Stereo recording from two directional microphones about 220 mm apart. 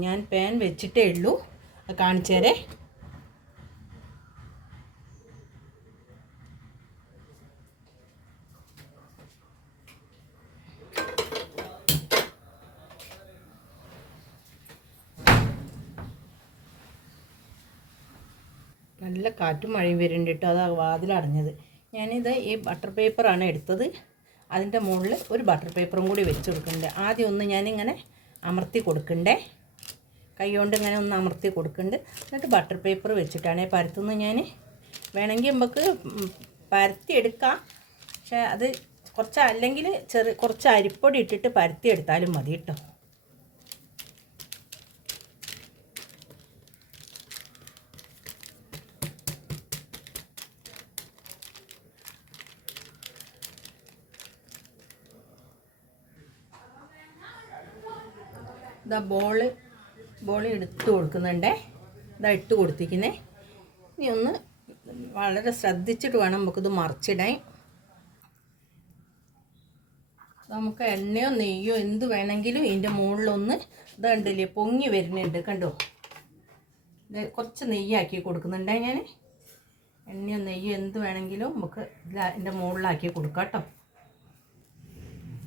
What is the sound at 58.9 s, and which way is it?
Speech, 35° right (ahead or behind).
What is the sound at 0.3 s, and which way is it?
Speech, 30° right (ahead or behind).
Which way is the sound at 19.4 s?
35° right (ahead or behind).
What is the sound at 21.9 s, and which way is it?
A woman's voice, 40° right (ahead or behind).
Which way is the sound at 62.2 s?
35° right (ahead or behind).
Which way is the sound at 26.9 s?
35° right (ahead or behind).